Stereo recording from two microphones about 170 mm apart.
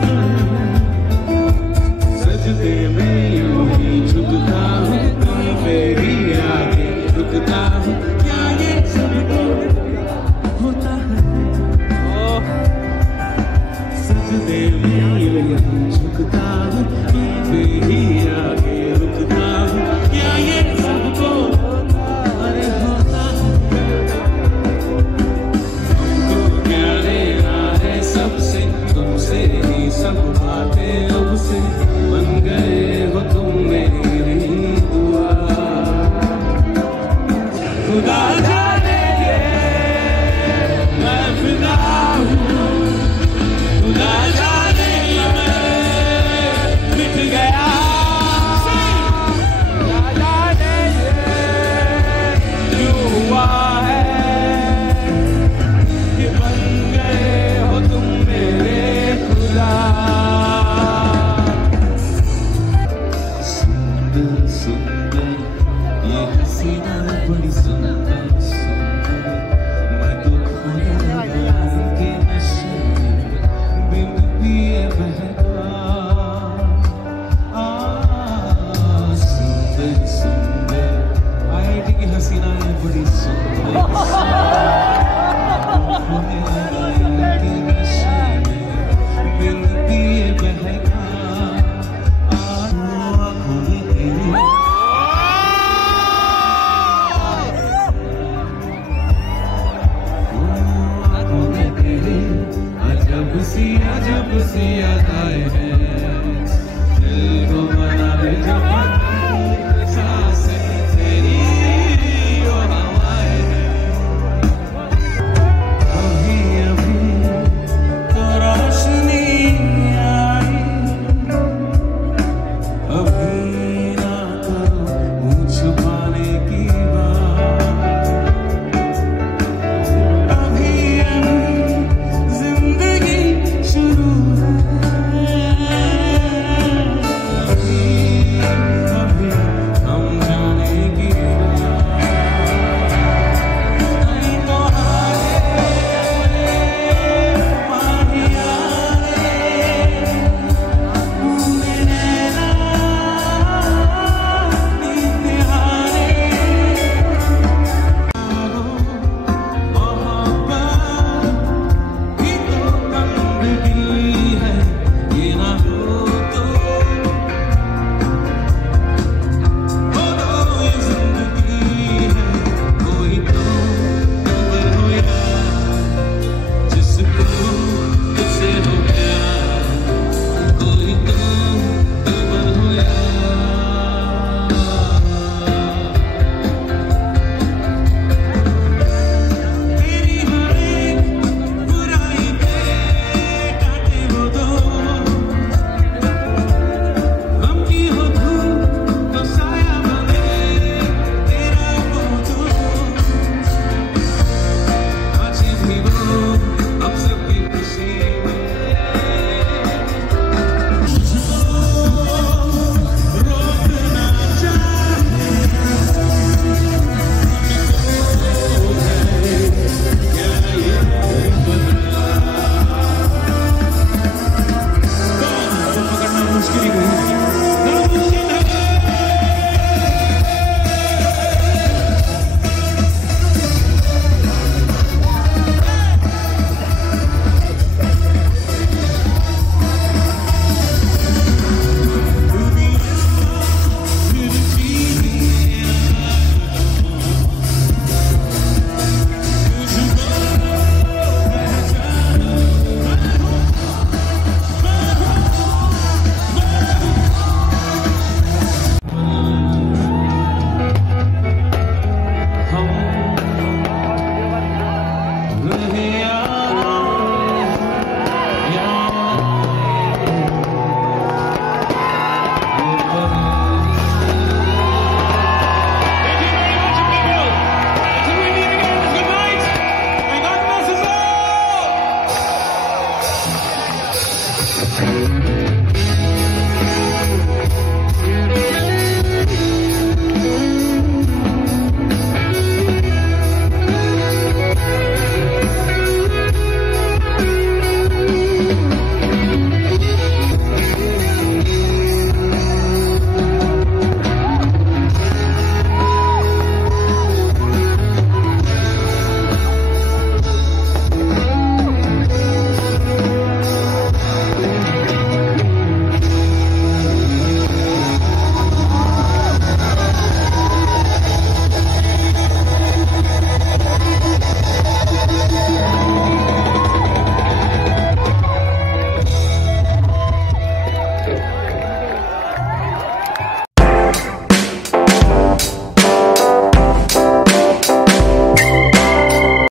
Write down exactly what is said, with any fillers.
सजदे में यूं ही झुकता हूँ, तुम मेरी आगे झुकता हूँ, क्या ये सबको होता है? सजदे में यूं ही झुकता हूँ, तुम मेरी आगे रुकता हूँ, क्या ये सबको अरे होता है? हमको प्यारे है सबसे, तुमसे ही सब बातें अब से, बन गए हो तुम मेरी दुआ। खुदा जाने ये मैं फिदा हूँ, खुदा जाने मैं मिट गया, खुदा जाने ये क्यों हुआ है कि बन गए हो तुम मेरे खुदा। सुंदर सुंदर ये हसीना बड़ी सुंदर सुंदर, मैं तो खोया के नशे बिन पिए बहका। सुंदर सुंदर आई आई टी की हसीना है बड़ी सुंदर, बिन पिए बहका। अजब सी अजब सी अदाएं हैं, दिल को बना ले जब सांसें तेरी वो हवाएं हैं। अभी अभी तो रोशनी आई, अभी ना करो मुँह छुपाने की बात, अभी अभी जिंदगी शुरू है, अभी अभी हम जाने की बात। नहीं तो आगे माहिया तूने नैना नींद हारे, मोहब्बत ही तो गंदगी है, ये ना हो तो हो तो ये जिंदगी है। कोई तो खबर हो यार जिसको तुझसे हो प्यार, कोई तो खबर हो यार।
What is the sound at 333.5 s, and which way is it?
Music, centre (ahead or behind).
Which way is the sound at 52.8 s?
35° left (ahead or behind).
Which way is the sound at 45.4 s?
35° left (ahead or behind).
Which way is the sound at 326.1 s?
90° left.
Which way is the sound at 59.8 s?
35° left (ahead or behind).